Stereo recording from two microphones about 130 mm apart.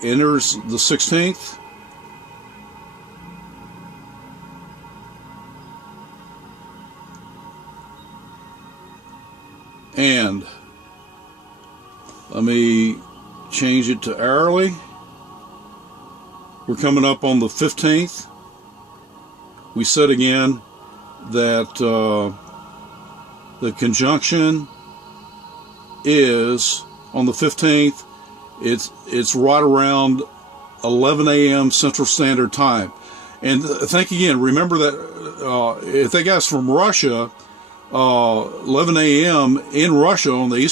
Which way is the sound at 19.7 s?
55° right (ahead or behind).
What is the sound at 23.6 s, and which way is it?
Speech, 55° right (ahead or behind).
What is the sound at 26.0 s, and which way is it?
A man's voice, 55° right (ahead or behind).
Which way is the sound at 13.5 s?
55° right (ahead or behind).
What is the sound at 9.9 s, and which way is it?
Music, 50° right (ahead or behind).